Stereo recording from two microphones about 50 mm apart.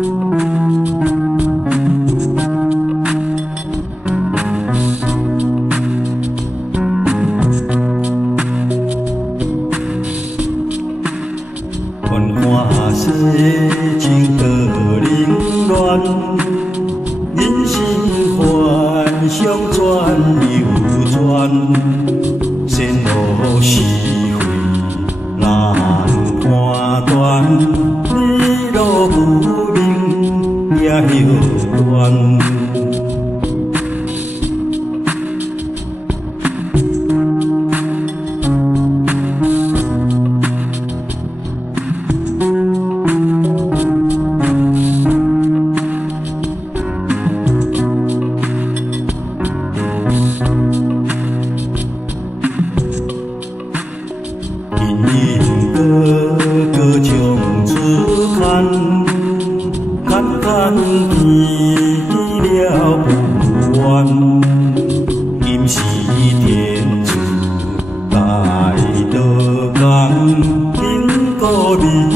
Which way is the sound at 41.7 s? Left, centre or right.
Right.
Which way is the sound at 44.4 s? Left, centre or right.
Right.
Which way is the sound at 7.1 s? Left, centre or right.
Centre.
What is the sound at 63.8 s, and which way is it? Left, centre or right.
Mantra, centre.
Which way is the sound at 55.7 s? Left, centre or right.
Centre.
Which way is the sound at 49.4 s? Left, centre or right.
Right.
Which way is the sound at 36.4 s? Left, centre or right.
Right.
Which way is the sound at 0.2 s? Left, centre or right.
Centre.